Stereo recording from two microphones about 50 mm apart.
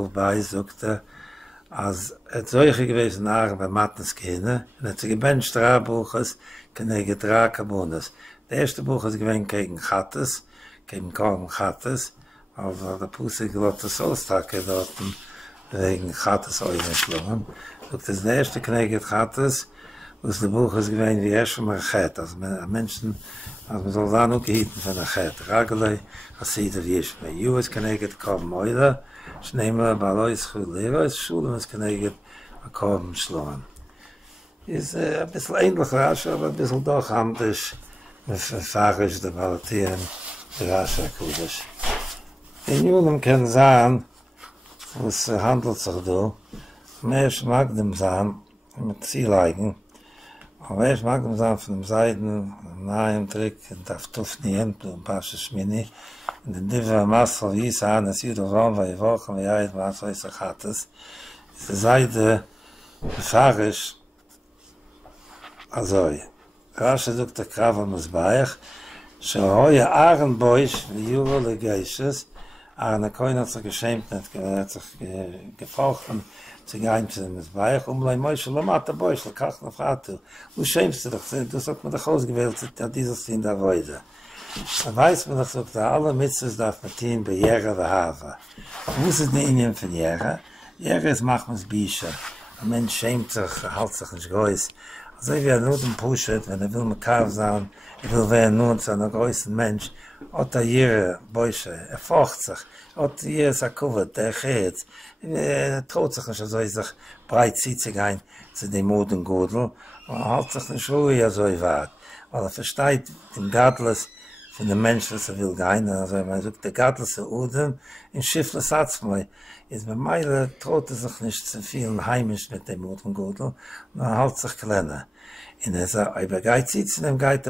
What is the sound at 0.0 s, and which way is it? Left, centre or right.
Speech, centre.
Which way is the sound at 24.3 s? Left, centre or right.
Left.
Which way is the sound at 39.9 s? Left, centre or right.
Centre.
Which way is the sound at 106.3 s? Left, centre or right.
Centre.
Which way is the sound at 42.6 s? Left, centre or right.
Centre.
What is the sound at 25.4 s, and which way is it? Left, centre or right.
Speech, centre.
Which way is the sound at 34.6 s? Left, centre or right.
Centre.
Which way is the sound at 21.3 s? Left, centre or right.
Centre.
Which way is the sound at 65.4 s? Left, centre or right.
Centre.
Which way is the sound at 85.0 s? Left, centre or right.
Centre.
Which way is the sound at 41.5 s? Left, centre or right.
Centre.